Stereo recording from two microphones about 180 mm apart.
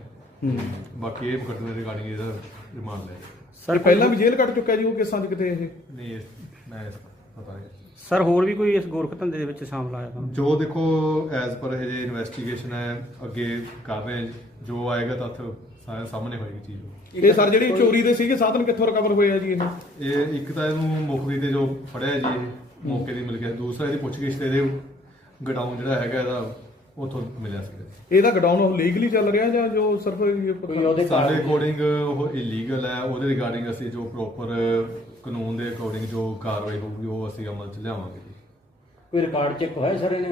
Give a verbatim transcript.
ਬਾਕੀ ਇਹ ਮੁਕੱਦਮੇ ਰਿਗਾਰਡਿੰਗ ਇਹਦਾ ਰਿਮਾਂਡ ਲੈ ਸਰ। ਪਹਿਲਾਂ ਵੀ ਜੇਲ੍ਹ ਕੱਟ ਚੁੱਕਾ ਜੀ ਉਹ ਕੇਸਾਂ 'ਚ ਕਿਤੇ ਇਹ ਨਹੀਂ ਮੈਂ ਪਤਾ ਨਹੀਂ ਸਰ। ਹੋਰ ਵੀ ਕੋਈ ਇਸ ਗੋਰਖ ਧੰਦੇ ਦੇ ਵਿੱਚ ਸ਼ਾਮਲ ਆਇਆ ਤਾਂ ਜੋ ਦੇਖੋ ਐਜ਼ ਪਰ ਇਹ ਜੇ ਇਨਵੈਸਟੀਗੇਸ਼ਨ ਹੈ ਅੱਗੇ ਕਰ ਰਹੇ ਜੋ ਆਏਗਾ ਤੱਥ ਸਾਰੇ ਸਾਹਮਣੇ ਹੋਏਗੀ ਚੀਜ਼। ਇਹ ਸਰ ਜਿਹੜੀ ਚੋਰੀ ਦੇ ਸੀਗੇ ਸਾਧਨ ਕਿੱਥੋਂ ਰਿਕਵਰ ਹੋਏ ਆ ਜੀ ਇਹ ਇਹ ਇੱਕ ਤਾਂ ਇਹਨੂੰ ਮੁਖਬਰੀ ਤੇ ਜੋ ਫੜਿਆ ਜੀ ਇਹ ਮੌਕੇ ਦੀ ਮਿਲ ਗਿਆ। ਦੂਸਰਾ ਇਹਦੀ ਪੁੱਛਗਿੱਛ ਤੇ ਇਹਦੇ ਗਡਾਊਨ ਜਿਹੜਾ ਹੈਗਾ ਇਹਦਾ ਉੱਥੋਂ ਮਿਲਿਆ ਸੀ। ਇਹਦਾ ਗਡਾਊਨ ਉਹ ਲੀਗਲੀ ਚੱਲ ਰਿਹਾ ਜਾਂ ਜੋ ਸਿਰਫ ਸਾਡੇ ਅਕੋਰਡਿੰਗ ਉਹ ਇਲੀਗਲ ਹੈ ਉਹਦੇ ਰਿਗਾਰਡਿੰਗ ਅਸੀਂ ਜੋ ਪ੍ਰੋਪਰ ਕਾਨੂੰਨ ਦੇ ਅਕੋਰਡਿੰਗ ਜੋ ਕਾਰਵਾਈ ਹੋਊਗੀ ਉਹ ਅਸੀਂ ਅਮਲ 'ਚ ਲਿਆਵਾਂਗੇ ਜੀ। ਕੋਈ ਰਿਕਾਰਡ ਚੈੱਕ ਹੋਇਆ ਸਰ ਇਹਨੇ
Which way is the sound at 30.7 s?
30° left (ahead or behind).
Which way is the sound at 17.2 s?
55° left (ahead or behind).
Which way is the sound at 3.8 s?
55° left (ahead or behind).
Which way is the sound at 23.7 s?
10° left (ahead or behind).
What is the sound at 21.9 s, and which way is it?
Mantra, 10° left (ahead or behind).